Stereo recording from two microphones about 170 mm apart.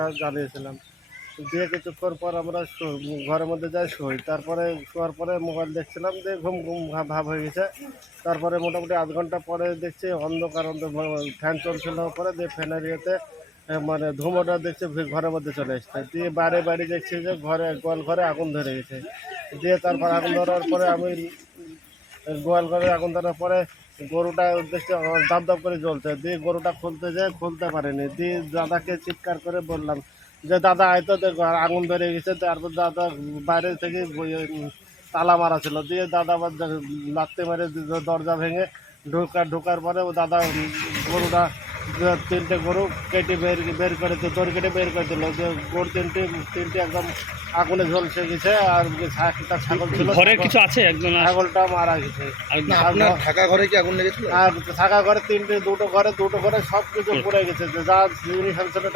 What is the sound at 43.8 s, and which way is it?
Speech, 20° right (ahead or behind).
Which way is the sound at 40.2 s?
Centre (ahead or behind).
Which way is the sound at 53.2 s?
70° right (ahead or behind).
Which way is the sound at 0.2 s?
20° right (ahead or behind).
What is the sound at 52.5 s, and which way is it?
Speech, 60° right (ahead or behind).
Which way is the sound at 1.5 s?
20° right (ahead or behind).